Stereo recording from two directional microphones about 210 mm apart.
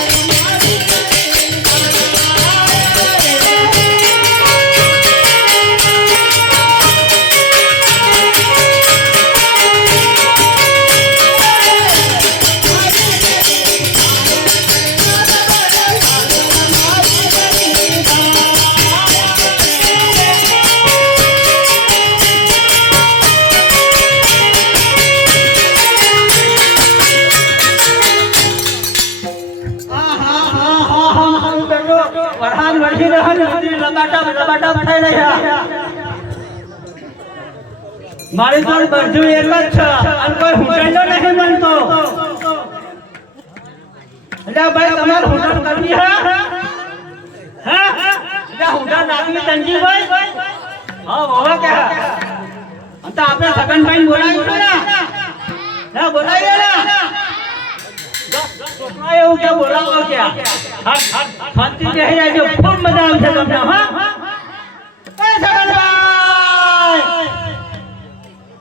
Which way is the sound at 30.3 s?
40° left (ahead or behind).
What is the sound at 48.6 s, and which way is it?
A man's voice, centre (ahead or behind).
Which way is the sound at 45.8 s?
5° left (ahead or behind).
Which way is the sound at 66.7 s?
25° left (ahead or behind).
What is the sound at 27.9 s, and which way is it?
Music, 50° left (ahead or behind).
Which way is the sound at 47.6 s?
Centre (ahead or behind).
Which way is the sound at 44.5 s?
10° left (ahead or behind).